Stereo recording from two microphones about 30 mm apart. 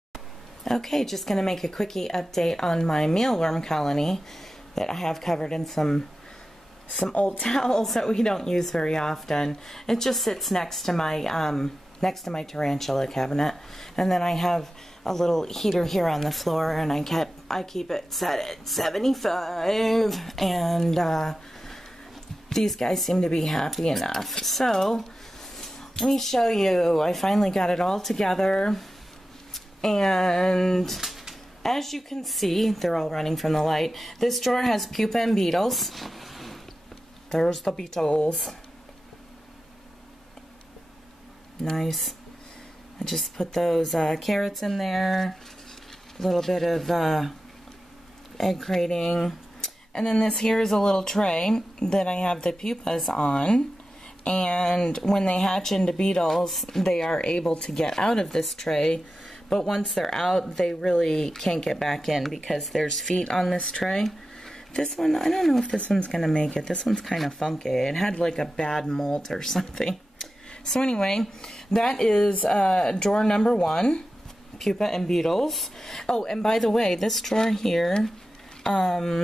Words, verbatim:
Okay, just going to make a quickie update on my mealworm colony that I have covered in some some old towels that we don't use very often. It just sits next to my um, next to my tarantula cabinet, and then I have a little heater here on the floor, and I kept I keep it set at seventy-five, and uh, these guys seem to be happy enough. So let me show you. I finally got it all together. And as you can see, they're all running from the light. This drawer has pupa and beetles. There's the beetles. Nice. I just put those uh, carrots in there. A little bit of uh, egg crating. And then this here is a little tray that I have the pupas on. And when they hatch into beetles, they are able to get out of this tray. But once they're out, they really can't get back in because there's feet on this tray. This one, I don't know if this one's going to make it. This one's kind of funky. It had like a bad molt or something. So anyway, that is uh, drawer number one, pupa and beetles. Oh, and by the way, this drawer here, um,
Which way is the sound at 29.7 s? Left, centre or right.
Centre.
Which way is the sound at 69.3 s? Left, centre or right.
Centre.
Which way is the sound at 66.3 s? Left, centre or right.
Left.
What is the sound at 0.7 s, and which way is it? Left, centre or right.
Speech, centre.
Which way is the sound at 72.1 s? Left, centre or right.
Left.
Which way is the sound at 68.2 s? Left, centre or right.
Left.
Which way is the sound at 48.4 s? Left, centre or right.
Centre.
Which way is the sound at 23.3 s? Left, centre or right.
Centre.